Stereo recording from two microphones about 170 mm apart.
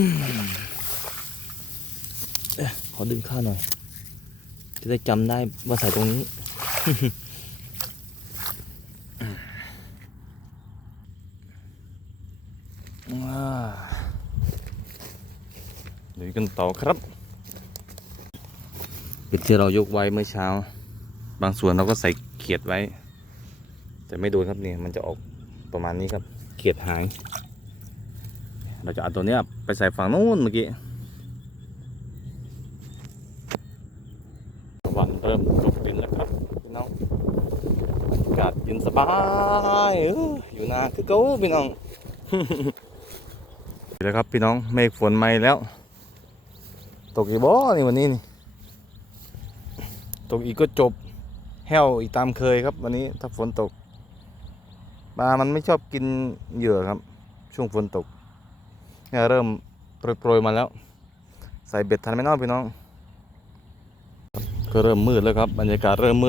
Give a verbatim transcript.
เอ๊ะขอดึงข้าวหน่อยจะได้จำได้ว่าใส่ตรงนี้เดี๋ยวกันต่อครับเป็ดที่เรายกไว้เมื่อเช้าบางส่วนเราก็ใส่เขียดไว้แต่ไม่โดนครับเนี่ยมันจะออกประมาณนี้ครับเขียดหายเราจะเอาตัวนี้ไปใส่ฝั่งนู้นเมื่อกี้วันเริ่มตกดินแล้วครับพี่น้องอากาศเย็นสบายอยู่นาคือเก้าพี่น้องแล้วครับพี่น้องเมฆฝนมาแล้วตกอีกบ่นี่วันนี้นี่ตกอีกก็จบแห้วอีกตามเคยครับวันนี้ถ้าฝนตกปลามันไม่ชอบกินเหยื่อครับช่วงฝนตกเนี่ยเริ่มโปรยๆมาแล้วใส่เบ็ดทันไหมน้องพี่น้องก็เริ่มมืดแล้วครับบรรยากาศเริ่มมืด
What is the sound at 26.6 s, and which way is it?
Speech, 35° left (ahead or behind).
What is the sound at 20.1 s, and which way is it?
Speech, 15° left (ahead or behind).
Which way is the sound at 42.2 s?
30° left (ahead or behind).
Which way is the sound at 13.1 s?
30° left (ahead or behind).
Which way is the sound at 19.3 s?
45° left (ahead or behind).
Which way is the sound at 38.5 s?
40° left (ahead or behind).